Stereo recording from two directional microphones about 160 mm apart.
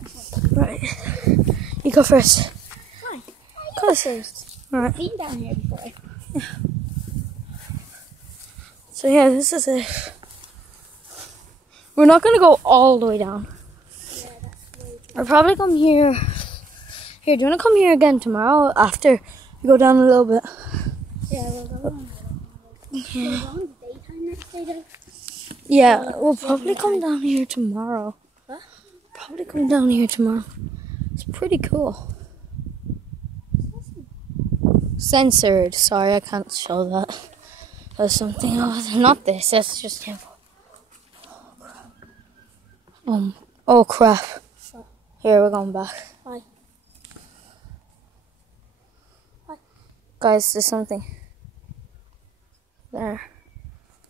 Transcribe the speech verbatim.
Right. You go first. Fine. Go first. Alright. I've been down here before. Yeah. So yeah, this is it. We're not gonna go all the way down. Yeah, that's way We're probably come here. Here, do you wanna come here again tomorrow after you go down a little bit? Yeah, we'll go on. Yeah. We'll go on the daytime next day though. Yeah, we'll probably come down here tomorrow. What? Probably come down here tomorrow. It's pretty cool. Censored. Sorry, I can't show that. That's something else. Not this. That's just him. Oh crap. Um. Oh crap. What? Here, we're going back. Why? Why? Guys, there's something there.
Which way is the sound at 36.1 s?
25° right (ahead or behind).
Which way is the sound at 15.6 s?
30° left (ahead or behind).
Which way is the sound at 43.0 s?
20° right (ahead or behind).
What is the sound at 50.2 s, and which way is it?
A woman's voice, 25° right (ahead or behind).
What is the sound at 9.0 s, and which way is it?
A woman's voice, 5° left (ahead or behind).